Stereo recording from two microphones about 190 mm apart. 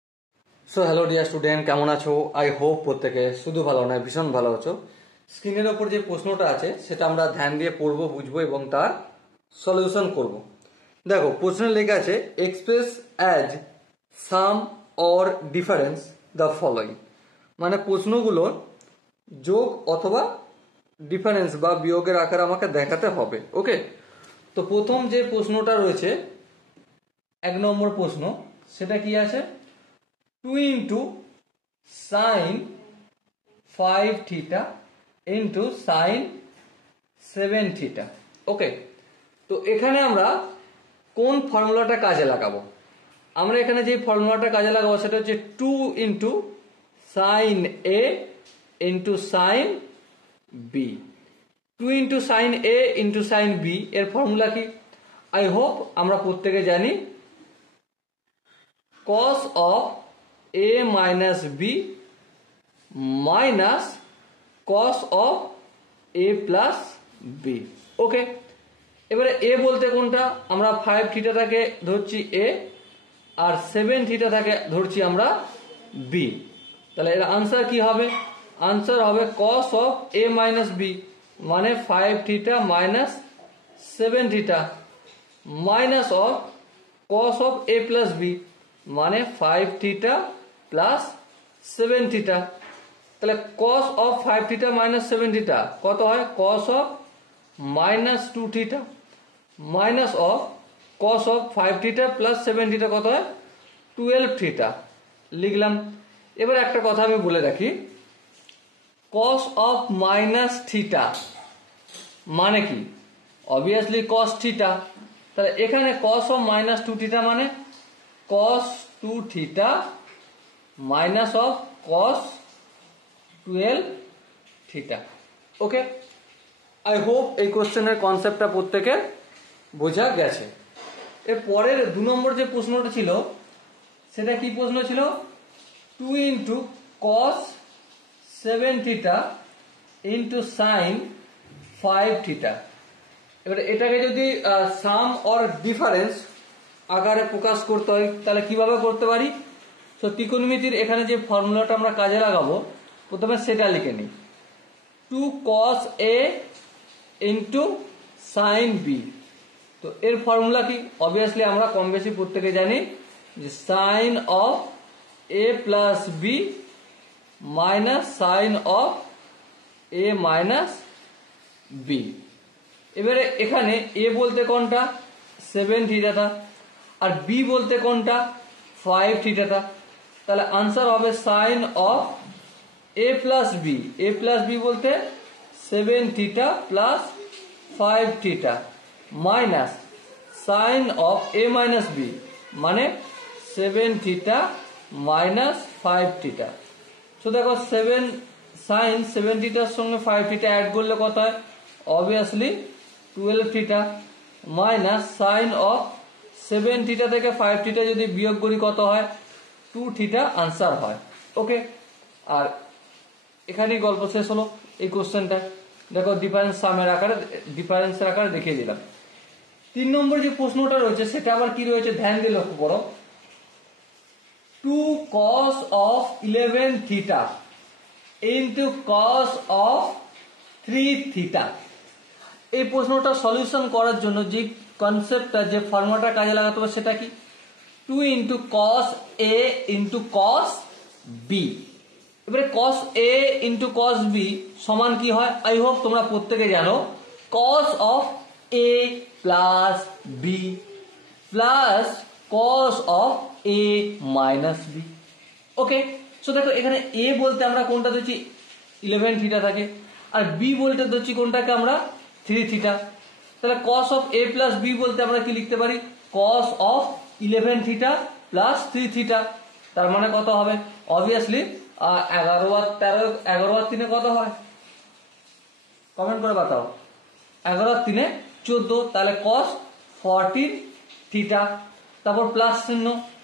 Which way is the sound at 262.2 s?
30° left (ahead or behind).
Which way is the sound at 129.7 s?
25° left (ahead or behind).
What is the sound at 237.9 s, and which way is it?
A man's voice, 30° left (ahead or behind).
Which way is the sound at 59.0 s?
45° left (ahead or behind).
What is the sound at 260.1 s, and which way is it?
Speech, 30° left (ahead or behind).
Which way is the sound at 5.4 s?
40° left (ahead or behind).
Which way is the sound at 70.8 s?
45° left (ahead or behind).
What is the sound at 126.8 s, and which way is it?
Speech, 40° left (ahead or behind).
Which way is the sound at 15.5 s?
15° left (ahead or behind).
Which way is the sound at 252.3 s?
25° left (ahead or behind).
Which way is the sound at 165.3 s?
35° left (ahead or behind).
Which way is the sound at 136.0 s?
45° left (ahead or behind).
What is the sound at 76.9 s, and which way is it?
Speech, 45° left (ahead or behind).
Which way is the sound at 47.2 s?
45° left (ahead or behind).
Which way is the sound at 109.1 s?
35° left (ahead or behind).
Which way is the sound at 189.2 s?
35° left (ahead or behind).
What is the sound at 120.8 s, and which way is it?
Speech, 40° left (ahead or behind).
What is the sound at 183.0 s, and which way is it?
A man's voice, 35° left (ahead or behind).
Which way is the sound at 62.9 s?
50° left (ahead or behind).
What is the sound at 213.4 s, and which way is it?
Speech, 35° left (ahead or behind).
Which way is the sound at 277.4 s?
35° left (ahead or behind).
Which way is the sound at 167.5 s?
35° left (ahead or behind).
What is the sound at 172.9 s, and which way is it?
A man's voice, 35° left (ahead or behind).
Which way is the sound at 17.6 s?
5° right (ahead or behind).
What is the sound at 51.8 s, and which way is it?
Speech, 45° left (ahead or behind).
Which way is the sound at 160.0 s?
35° left (ahead or behind).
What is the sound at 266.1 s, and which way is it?
Speech, 35° left (ahead or behind).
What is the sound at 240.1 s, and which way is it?
A man's voice, 30° left (ahead or behind).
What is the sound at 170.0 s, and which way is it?
A man's voice, 35° left (ahead or behind).